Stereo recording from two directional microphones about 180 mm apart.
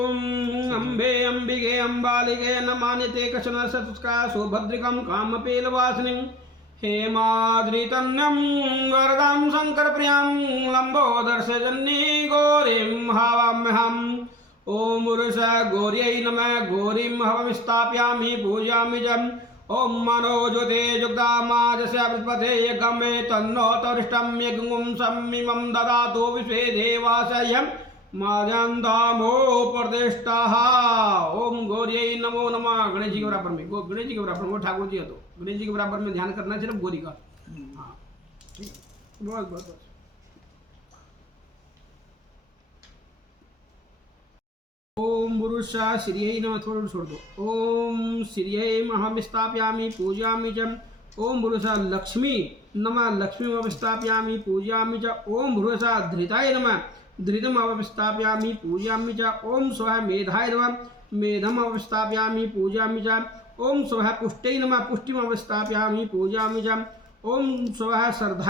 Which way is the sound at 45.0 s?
25° right (ahead or behind).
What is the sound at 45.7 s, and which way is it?
Speech, 25° right (ahead or behind).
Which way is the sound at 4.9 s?
20° right (ahead or behind).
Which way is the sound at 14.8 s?
20° right (ahead or behind).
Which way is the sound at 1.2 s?
25° right (ahead or behind).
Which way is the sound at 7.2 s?
25° right (ahead or behind).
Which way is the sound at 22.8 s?
25° right (ahead or behind).